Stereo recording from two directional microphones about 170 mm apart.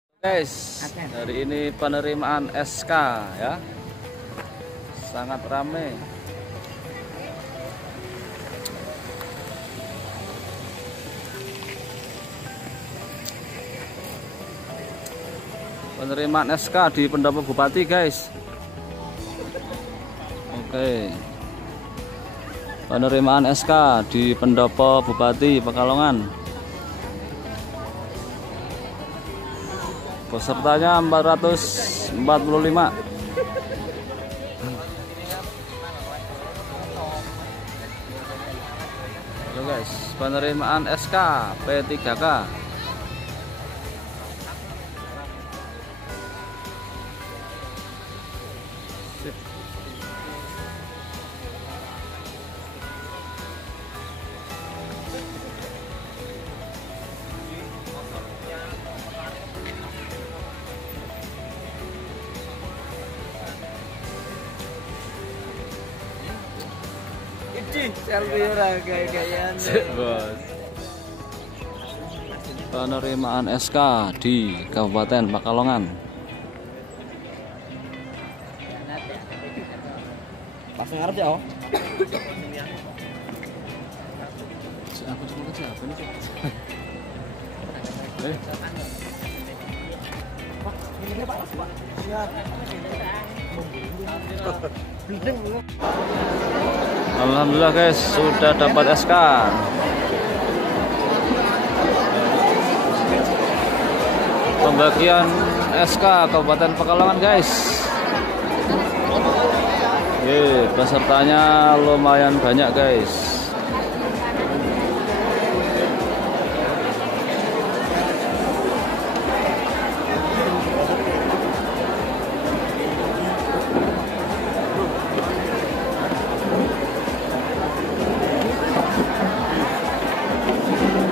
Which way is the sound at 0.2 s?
Centre (ahead or behind).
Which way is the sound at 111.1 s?
25° left (ahead or behind).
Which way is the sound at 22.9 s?
20° left (ahead or behind).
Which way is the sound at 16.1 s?
5° left (ahead or behind).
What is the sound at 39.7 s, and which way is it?
Speech, 10° left (ahead or behind).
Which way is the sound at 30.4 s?
15° left (ahead or behind).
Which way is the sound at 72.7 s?
10° left (ahead or behind).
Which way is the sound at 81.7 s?
65° left (ahead or behind).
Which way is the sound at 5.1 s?
10° left (ahead or behind).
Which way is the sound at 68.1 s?
55° right (ahead or behind).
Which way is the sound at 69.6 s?
5° left (ahead or behind).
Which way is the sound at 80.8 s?
50° right (ahead or behind).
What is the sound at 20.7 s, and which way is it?
Speech, centre (ahead or behind).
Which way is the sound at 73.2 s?
20° left (ahead or behind).